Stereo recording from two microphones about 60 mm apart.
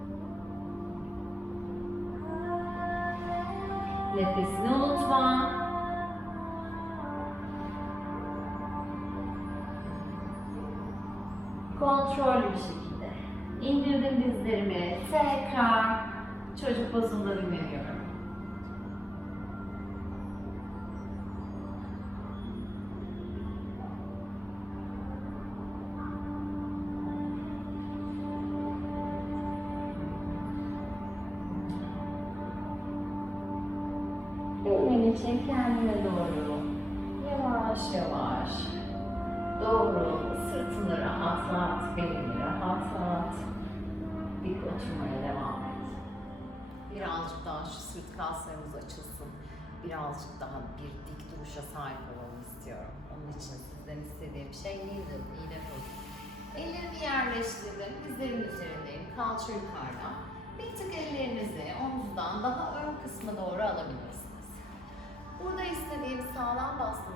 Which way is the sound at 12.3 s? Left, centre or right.
Centre.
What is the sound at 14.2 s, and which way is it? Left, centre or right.
A woman's voice, centre.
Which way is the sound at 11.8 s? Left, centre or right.
Centre.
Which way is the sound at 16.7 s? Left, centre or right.
Left.